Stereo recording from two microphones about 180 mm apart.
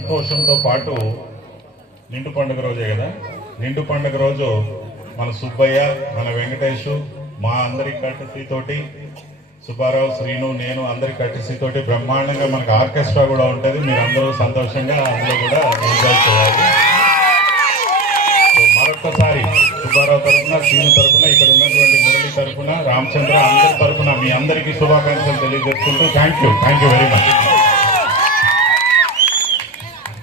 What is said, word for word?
సంతోషంతో పాటు నిండు పండుగ రోజే కదా, నిండు పండుగ రోజు మన సుబ్బయ్య, మన వెంకటేష్, మా అందరి కట్టసీతోటి సుబ్బారావు, శ్రీను, నేను అందరి కట్టసీతోటి బ్రహ్మాండంగా మనకు ఆర్కెస్ట్రా కూడా ఉంటుంది. మీరందరూ సంతోషంగా అందులో కూడా ఎంజాయ్ చేయాలి. మరొక్కసారి సుబ్బారావు తరఫున, శ్రీను తరఫున, ఇక్కడ ఉన్నటువంటి మురళి తరఫున, రామచంద్ర అందరి తరఫున మీ అందరికీ శుభాకాంక్షలు తెలియజేసుకుంటూ thank you thank you very much.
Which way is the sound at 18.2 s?
55° left (ahead or behind).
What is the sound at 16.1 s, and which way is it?
Music, 50° left (ahead or behind).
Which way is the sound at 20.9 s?
60° left (ahead or behind).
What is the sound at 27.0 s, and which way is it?
Run, 40° left (ahead or behind).